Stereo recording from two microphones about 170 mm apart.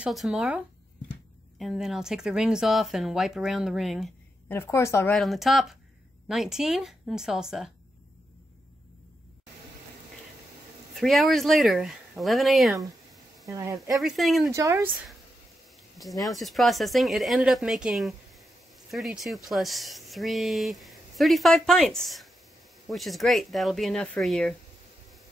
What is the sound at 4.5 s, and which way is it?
A woman's voice, 15° left (ahead or behind).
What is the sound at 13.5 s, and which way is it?
Speech, 15° right (ahead or behind).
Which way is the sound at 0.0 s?
Centre (ahead or behind).